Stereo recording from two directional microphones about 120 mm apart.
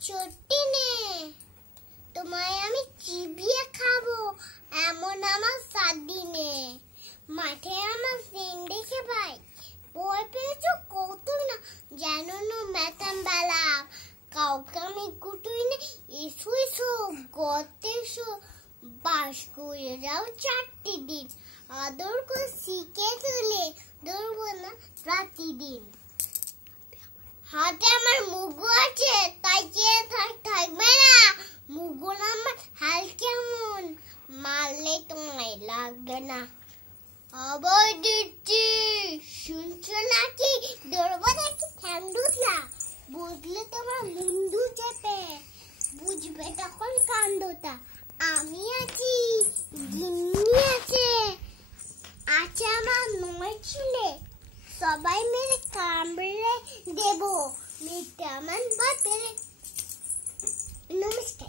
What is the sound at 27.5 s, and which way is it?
Child singing, 10° right (ahead or behind).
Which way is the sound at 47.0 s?
15° right (ahead or behind).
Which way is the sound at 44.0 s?
15° right (ahead or behind).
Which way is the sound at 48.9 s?
10° left (ahead or behind).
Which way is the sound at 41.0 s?
5° right (ahead or behind).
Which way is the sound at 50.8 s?
10° right (ahead or behind).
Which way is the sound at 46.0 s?
Centre (ahead or behind).